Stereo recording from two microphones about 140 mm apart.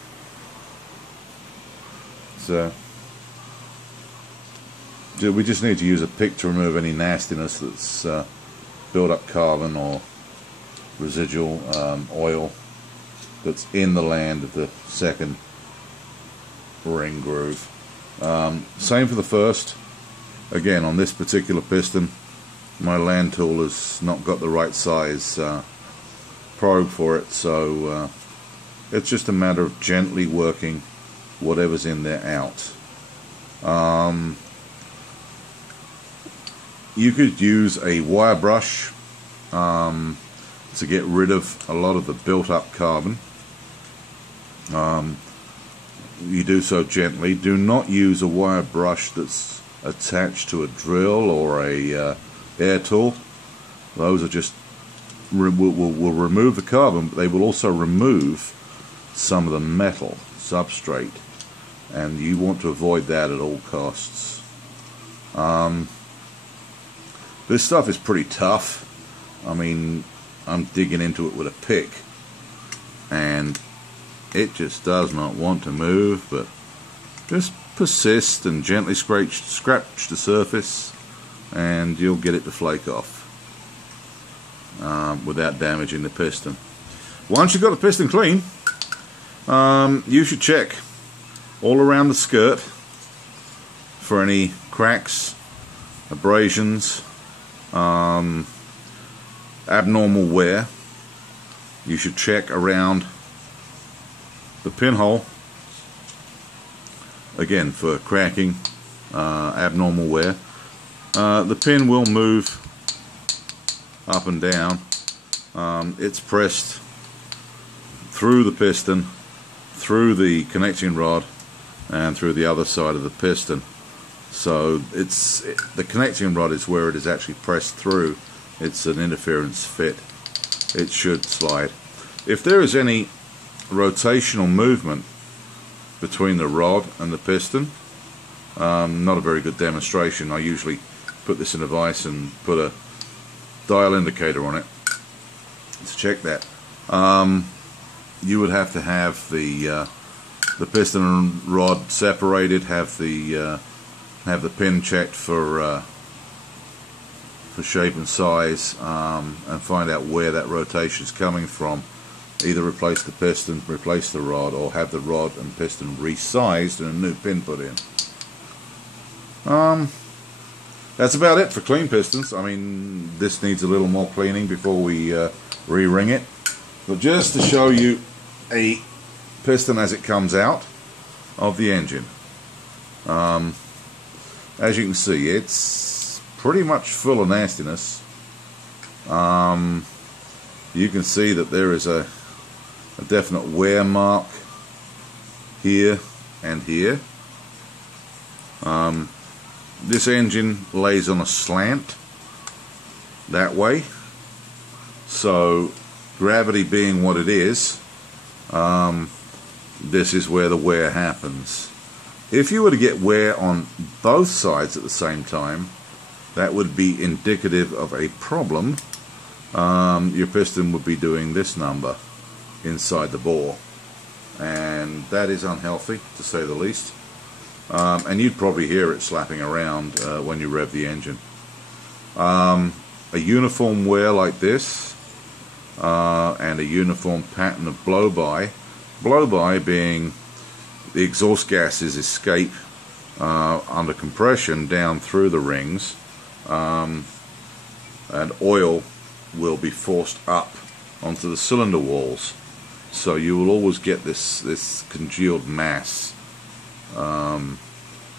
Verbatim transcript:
So we just need to use a pick to remove any nastiness that's uh, built up carbon or residual um, oil that's in the land of the second ring groove. Um, same for the first. Again, on this particular piston, my land tool has not got the right size uh, probe for it, so uh, it's just a matter of gently working whatever's in there out. Um, you could use a wire brush um, to get rid of a lot of the built up carbon. Um, you do so gently. Do not use a wire brush that's attached to a drill or a uh, air tool. Those are just re will, will, will remove the carbon, but they will also remove some of the metal substrate, and you want to avoid that at all costs. Um, this stuff is pretty tough. I mean, I'm digging into it with a pick and it just does not want to move, but just persist and gently scratch, scratch the surface and you'll get it to flake off um, without damaging the piston. Once you've got the piston clean, um, you should check all around the skirt for any cracks, abrasions, um, abnormal wear. You should check around the pinhole again for cracking, uh, abnormal wear. Uh, the pin will move up and down. Um, it's pressed through the piston, through the connecting rod, and through the other side of the piston. So it's it, the connecting rod is where it is actually pressed through. It's an interference fit. It should slide. If there is any rotational movement between the rod and the piston, um, not a very good demonstration. I usually put this in a vise and put a dial indicator on it to check that. Um, you would have to have the uh, the piston and rod separated, have the uh, have the pin checked for uh, for shape and size, um, and find out where that rotation is coming from. Either replace the piston, replace the rod, or have the rod and piston resized and a new pin put in. Um, that's about it for clean pistons. I mean, this needs a little more cleaning before we uh, re-ring it. But just to show you a piston as it comes out of the engine. Um, as you can see, it's pretty much full of nastiness. Um, you can see that there is a a definite wear mark here and here. Um, this engine lays on a slant that way, so gravity being what it is, um, this is where the wear happens. If you were to get wear on both sides at the same time, that would be indicative of a problem. Um, your piston would be doing this number inside the bore, and that is unhealthy to say the least, um, and you'd probably hear it slapping around uh, when you rev the engine. Um, a uniform wear like this uh, and a uniform pattern of blow-by, blow-by being the exhaust gases escape uh, under compression down through the rings, um, and oil will be forced up onto the cylinder walls. So you will always get this this congealed mass um,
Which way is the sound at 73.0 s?
10° right (ahead or behind).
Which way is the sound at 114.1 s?
5° right (ahead or behind).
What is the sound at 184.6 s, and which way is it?
Speech, 20° right (ahead or behind).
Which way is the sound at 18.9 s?
20° right (ahead or behind).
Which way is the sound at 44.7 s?
15° right (ahead or behind).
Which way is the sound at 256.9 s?
Centre (ahead or behind).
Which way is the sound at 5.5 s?
15° right (ahead or behind).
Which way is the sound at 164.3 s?
10° right (ahead or behind).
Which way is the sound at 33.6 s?
20° right (ahead or behind).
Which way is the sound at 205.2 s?
10° right (ahead or behind).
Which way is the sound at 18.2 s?
30° right (ahead or behind).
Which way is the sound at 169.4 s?
15° right (ahead or behind).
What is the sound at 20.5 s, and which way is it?
Speech, 15° right (ahead or behind).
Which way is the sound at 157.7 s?
25° right (ahead or behind).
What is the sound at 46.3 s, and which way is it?
Speech, 10° right (ahead or behind).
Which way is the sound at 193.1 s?
20° right (ahead or behind).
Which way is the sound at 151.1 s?
5° right (ahead or behind).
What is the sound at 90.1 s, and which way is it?
Speech, 5° right (ahead or behind).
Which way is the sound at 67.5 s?
30° right (ahead or behind).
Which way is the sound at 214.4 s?
20° right (ahead or behind).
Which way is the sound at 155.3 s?
10° right (ahead or behind).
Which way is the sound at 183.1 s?
20° right (ahead or behind).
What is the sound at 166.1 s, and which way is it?
Speech, 20° right (ahead or behind).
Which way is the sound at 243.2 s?
10° right (ahead or behind).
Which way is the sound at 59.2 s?
20° right (ahead or behind).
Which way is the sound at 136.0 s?
10° right (ahead or behind).